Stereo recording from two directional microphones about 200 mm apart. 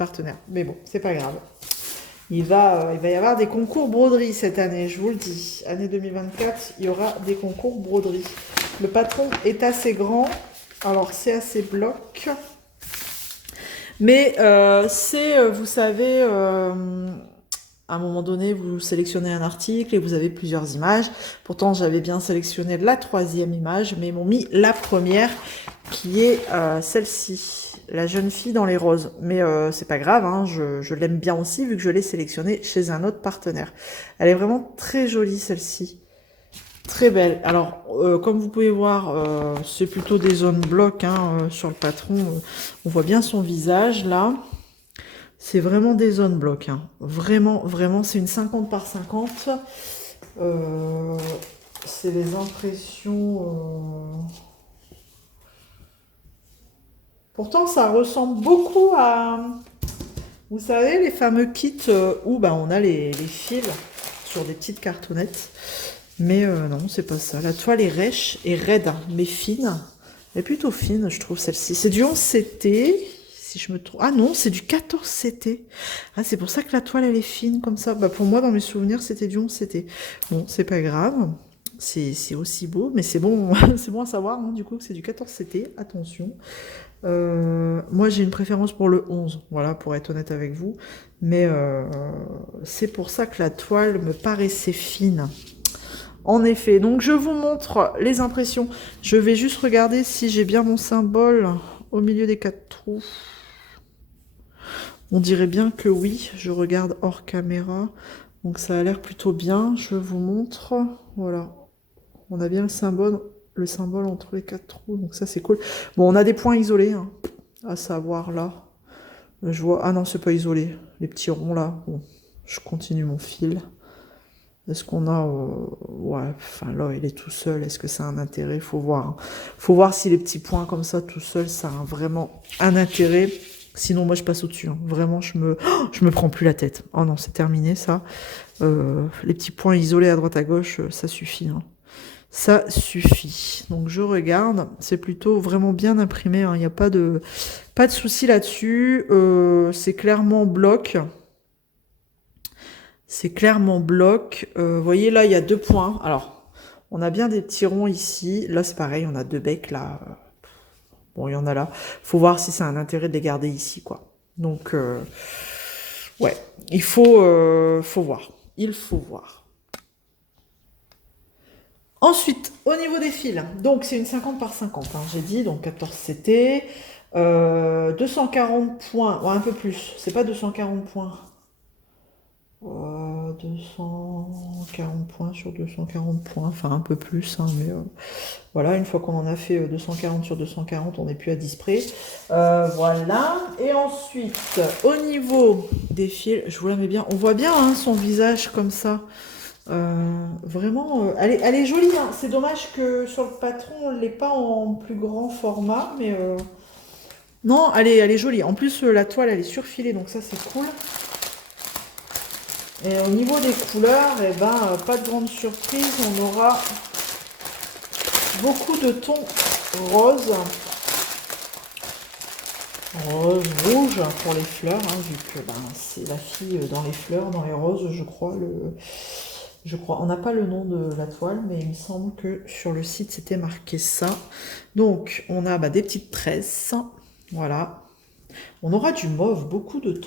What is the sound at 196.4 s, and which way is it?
Speech, 30° left (ahead or behind).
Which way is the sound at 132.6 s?
35° left (ahead or behind).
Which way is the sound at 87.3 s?
55° left (ahead or behind).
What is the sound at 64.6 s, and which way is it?
Speech, 40° left (ahead or behind).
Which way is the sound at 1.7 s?
35° left (ahead or behind).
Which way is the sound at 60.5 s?
45° left (ahead or behind).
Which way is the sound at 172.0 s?
45° left (ahead or behind).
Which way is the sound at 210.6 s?
30° left (ahead or behind).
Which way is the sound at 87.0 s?
50° left (ahead or behind).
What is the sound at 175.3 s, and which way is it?
A woman's voice, 35° left (ahead or behind).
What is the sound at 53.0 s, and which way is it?
Speech, 35° left (ahead or behind).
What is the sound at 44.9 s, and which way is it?
Speech, 55° left (ahead or behind).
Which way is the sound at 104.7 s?
55° left (ahead or behind).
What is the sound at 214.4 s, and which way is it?
Speech, 45° left (ahead or behind).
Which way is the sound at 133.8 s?
50° left (ahead or behind).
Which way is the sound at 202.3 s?
35° left (ahead or behind).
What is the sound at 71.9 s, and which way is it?
A woman's voice, 35° left (ahead or behind).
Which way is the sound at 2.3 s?
40° left (ahead or behind).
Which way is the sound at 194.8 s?
45° left (ahead or behind).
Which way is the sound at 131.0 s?
15° left (ahead or behind).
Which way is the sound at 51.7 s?
15° left (ahead or behind).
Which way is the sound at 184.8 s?
40° left (ahead or behind).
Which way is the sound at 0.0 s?
45° left (ahead or behind).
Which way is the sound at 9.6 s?
40° left (ahead or behind).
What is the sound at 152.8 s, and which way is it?
Speech, 45° left (ahead or behind).